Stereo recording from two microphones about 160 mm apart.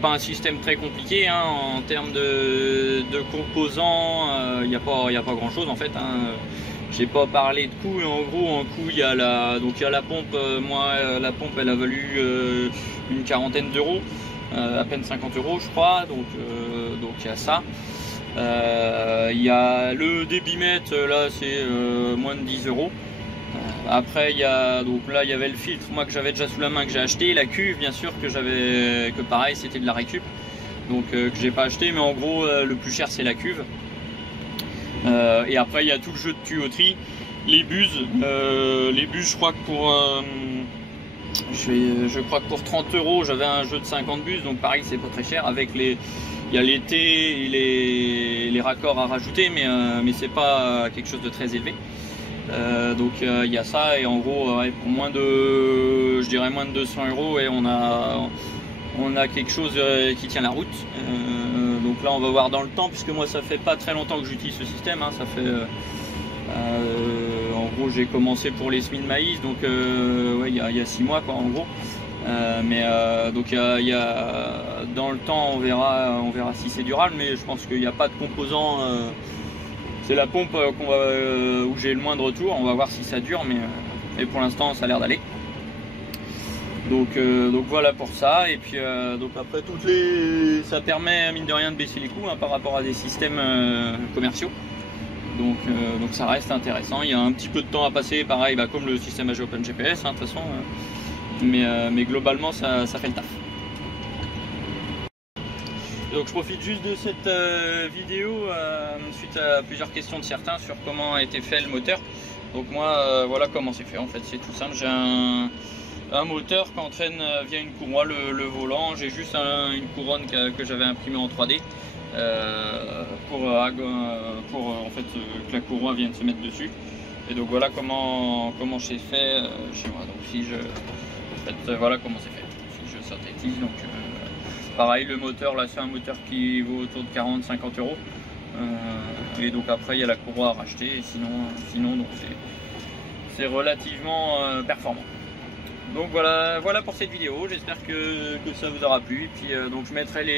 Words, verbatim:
Pas un système très compliqué hein, en termes de, de composants, il euh, n'y a pas, y a pas grand chose en fait. Hein. J'ai pas parlé de coût, en gros en coût il y a la, donc il y a la pompe, euh, moi la pompe elle a valu euh, une quarantaine d'euros, euh, à peine cinquante euros je crois, donc euh, donc il y a ça. Euh, il y a le débitmètre, là c'est euh, moins de dix euros. Après il y a, donc là il y avait le filtre moi que j'avais déjà sous la main que j'ai acheté, la cuve bien sûr que j'avais, que pareil c'était de la récup, donc euh, que j'ai pas acheté, mais en gros euh, le plus cher c'est la cuve. Euh, et après il y a tout le jeu de tuyauterie, les buses, euh, les buses je crois que pour euh, je, je crois que pour trente euros j'avais un jeu de cinquante buses, donc pareil c'est pas très cher, avec les, il y a les T et les, les raccords à rajouter, mais, euh, mais c'est pas quelque chose de très élevé. Euh, donc il euh, y a ça, et en gros ouais, pour moins de, je dirais moins de deux cents euros, et on a, on a quelque chose euh, qui tient la route. Euh, donc là on va voir dans le temps, puisque moi ça fait pas très longtemps que j'utilise ce système, hein, ça fait euh, euh, en gros j'ai commencé pour les semis de maïs, donc euh, ouais, il y, y a six mois quoi en gros. Euh, mais euh, donc il y a, y a dans le temps on verra, on verra si c'est durable, mais je pense qu'il n'y a pas de composants. Euh, c'est la pompe qu'on va, euh, où j'ai le moindre tour, on va voir si ça dure, mais, euh, mais pour l'instant ça a l'air d'aller. Donc, euh, donc voilà pour ça, et puis euh, donc après toutes les, ça permet mine de rien de baisser les coûts hein, par rapport à des systèmes euh, commerciaux. Donc, euh, donc ça reste intéressant. Il y a un petit peu de temps à passer, pareil bah, comme le système A G Open G P S hein, de toute façon, euh, mais, euh, mais globalement ça, ça fait le taf. Donc je profite juste de cette euh, vidéo euh, suite à plusieurs questions de certains sur comment a été fait le moteur. Donc moi euh, voilà comment c'est fait en fait, c'est tout simple. J'ai un, un moteur qui entraîne via une courroie le, le volant. J'ai juste un, une couronne que, que j'avais imprimée en trois D euh, pour, euh, pour euh, en fait euh, que la courroie vienne se mettre dessus. Et donc voilà comment, comment c'est fait euh, chez moi. Donc si je en fait, euh, voilà comment c'est fait. Si je synthétise, donc euh, pareil, le moteur là c'est un moteur qui vaut autour de quarante à cinquante euros, euh, et donc après il y a la courroie à racheter, et sinon, sinon donc c'est relativement euh, performant. Donc voilà, voilà pour cette vidéo, j'espère que, que ça vous aura plu, et puis euh, donc je mettrai les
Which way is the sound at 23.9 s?
5° left (ahead or behind).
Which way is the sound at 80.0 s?
15° left (ahead or behind).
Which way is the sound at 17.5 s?
5° left (ahead or behind).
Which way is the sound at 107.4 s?
15° left (ahead or behind).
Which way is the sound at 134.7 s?
5° left (ahead or behind).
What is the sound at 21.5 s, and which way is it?
Mantra, 5° left (ahead or behind).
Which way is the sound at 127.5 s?
10° left (ahead or behind).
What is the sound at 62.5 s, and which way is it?
Speech, 15° right (ahead or behind).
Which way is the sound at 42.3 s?
5° left (ahead or behind).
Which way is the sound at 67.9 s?
10° left (ahead or behind).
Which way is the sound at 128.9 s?
5° left (ahead or behind).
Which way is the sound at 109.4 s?
15° left (ahead or behind).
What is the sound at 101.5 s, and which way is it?
Speech, 5° left (ahead or behind).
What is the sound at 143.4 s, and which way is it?
Speech, 10° left (ahead or behind).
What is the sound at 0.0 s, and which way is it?
Speech, 5° left (ahead or behind).